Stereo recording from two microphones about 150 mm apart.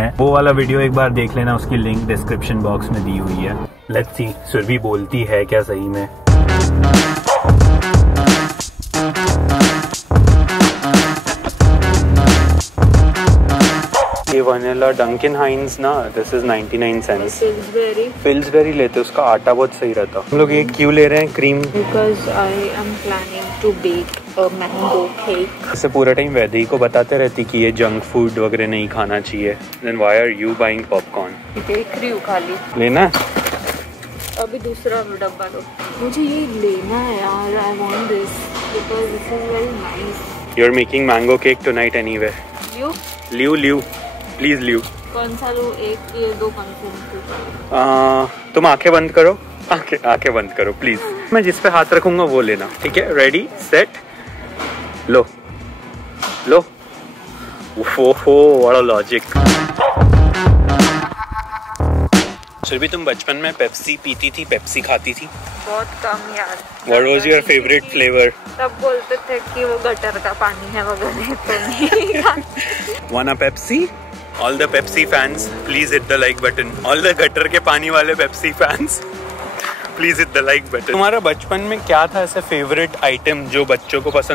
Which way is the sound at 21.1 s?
15° right (ahead or behind).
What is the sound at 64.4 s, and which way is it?
Speech, 55° right (ahead or behind).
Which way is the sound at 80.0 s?
Centre (ahead or behind).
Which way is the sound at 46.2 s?
30° left (ahead or behind).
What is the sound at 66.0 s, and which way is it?
Speech, 10° right (ahead or behind).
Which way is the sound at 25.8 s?
20° right (ahead or behind).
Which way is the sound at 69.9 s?
15° right (ahead or behind).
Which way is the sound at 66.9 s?
75° right (ahead or behind).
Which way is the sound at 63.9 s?
35° right (ahead or behind).